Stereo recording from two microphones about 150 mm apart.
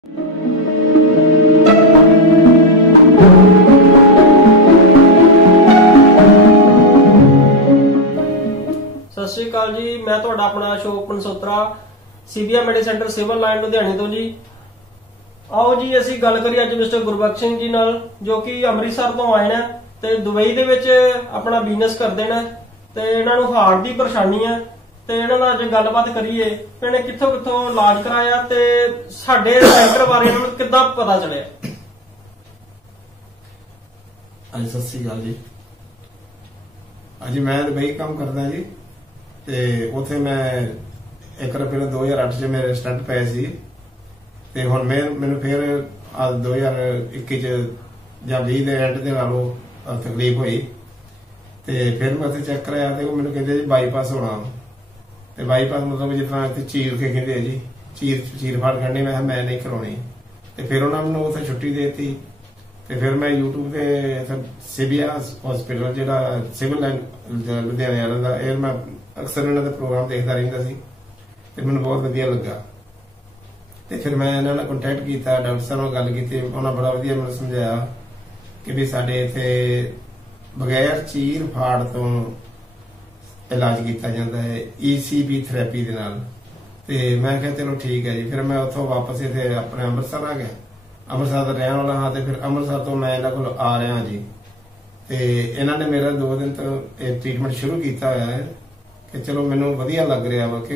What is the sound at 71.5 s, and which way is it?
A man's voice, 5° right (ahead or behind).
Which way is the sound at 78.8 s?
20° right (ahead or behind).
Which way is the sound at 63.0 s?
5° right (ahead or behind).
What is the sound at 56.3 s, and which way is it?
A man's voice, 5° right (ahead or behind).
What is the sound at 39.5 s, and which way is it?
A man's voice, centre (ahead or behind).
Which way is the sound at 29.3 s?
20° left (ahead or behind).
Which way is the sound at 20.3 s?
20° left (ahead or behind).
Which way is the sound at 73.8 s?
5° right (ahead or behind).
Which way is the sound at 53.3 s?
Centre (ahead or behind).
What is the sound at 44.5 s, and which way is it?
A man's voice, centre (ahead or behind).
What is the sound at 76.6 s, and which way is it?
A man's voice, centre (ahead or behind).